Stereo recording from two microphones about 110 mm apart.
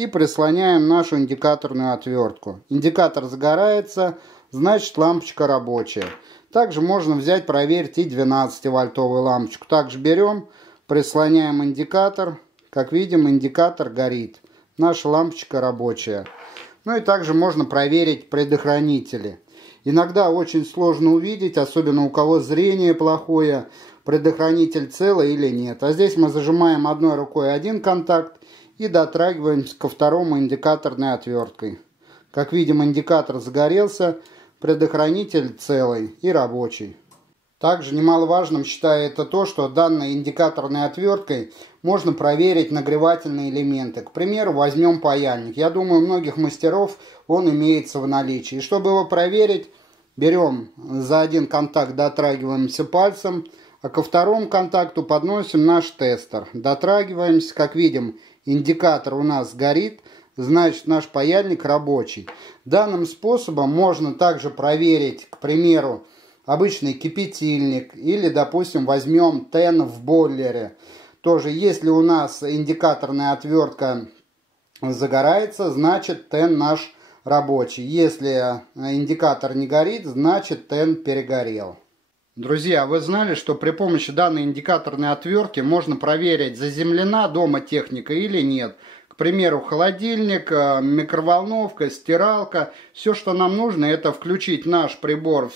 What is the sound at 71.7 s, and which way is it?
Speech, 35° right (ahead or behind).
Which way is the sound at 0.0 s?
40° right (ahead or behind).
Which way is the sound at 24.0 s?
35° right (ahead or behind).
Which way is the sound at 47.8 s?
35° right (ahead or behind).